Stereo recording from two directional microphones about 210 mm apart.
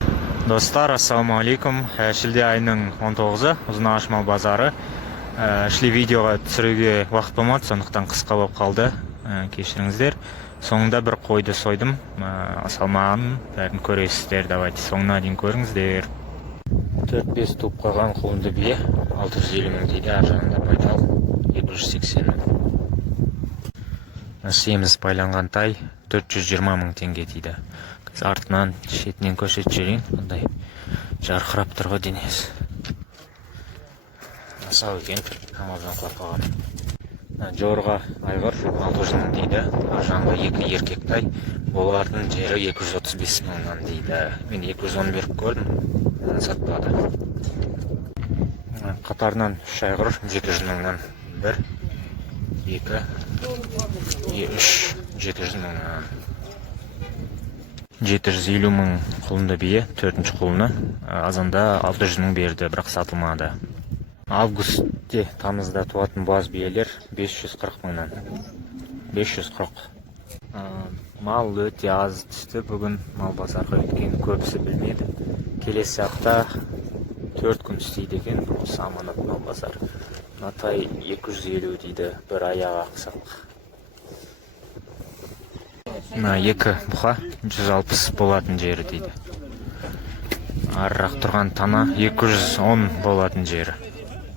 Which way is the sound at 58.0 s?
25° left (ahead or behind).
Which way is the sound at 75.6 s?
15° left (ahead or behind).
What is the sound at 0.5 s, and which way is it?
Speech, 20° left (ahead or behind).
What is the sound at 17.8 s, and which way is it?
Speech, 35° left (ahead or behind).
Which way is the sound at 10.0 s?
20° left (ahead or behind).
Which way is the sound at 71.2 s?
20° left (ahead or behind).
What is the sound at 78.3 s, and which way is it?
Speech, 20° left (ahead or behind).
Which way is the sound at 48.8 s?
15° left (ahead or behind).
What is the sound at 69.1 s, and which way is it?
Speech, 25° left (ahead or behind).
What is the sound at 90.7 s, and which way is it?
Speech, 10° left (ahead or behind).